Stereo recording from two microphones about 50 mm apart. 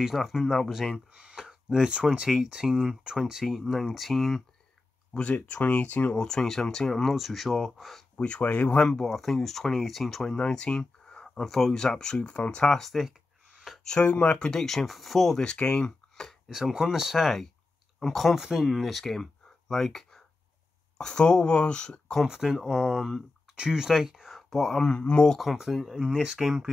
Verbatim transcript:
I think that was in the twenty eighteen twenty nineteen, was it twenty eighteen or twenty seventeen? I'm not too sure which way it went, but I think it was twenty eighteen twenty nineteen. I thought it was absolutely fantastic. So my prediction for this game is, I'm going to say I'm confident in this game. Like, I thought I was confident on Tuesday, but I'm more confident in this game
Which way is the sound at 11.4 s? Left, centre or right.
Centre.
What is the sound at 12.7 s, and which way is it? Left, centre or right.
Speech, centre.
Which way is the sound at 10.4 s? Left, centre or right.
Centre.